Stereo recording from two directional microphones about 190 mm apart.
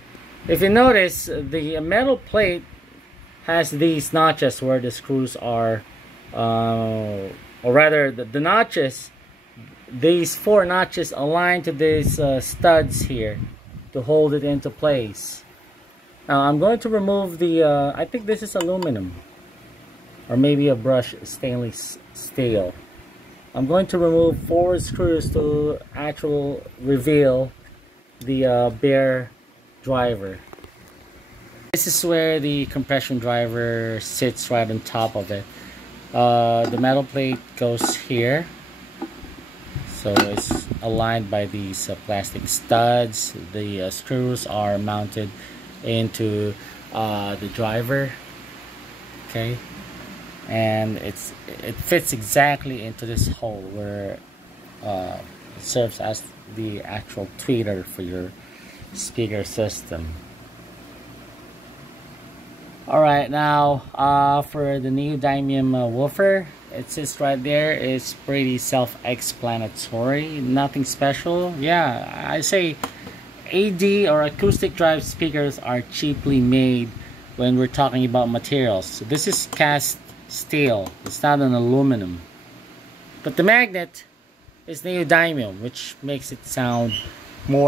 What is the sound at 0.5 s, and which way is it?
Speech, 10° left (ahead or behind).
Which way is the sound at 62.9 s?
Centre (ahead or behind).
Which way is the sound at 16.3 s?
20° left (ahead or behind).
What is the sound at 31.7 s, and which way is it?
Speech, 15° left (ahead or behind).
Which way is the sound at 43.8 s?
5° left (ahead or behind).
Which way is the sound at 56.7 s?
15° left (ahead or behind).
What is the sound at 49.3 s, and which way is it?
Speech, 10° left (ahead or behind).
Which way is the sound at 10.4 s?
5° left (ahead or behind).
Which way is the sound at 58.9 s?
Centre (ahead or behind).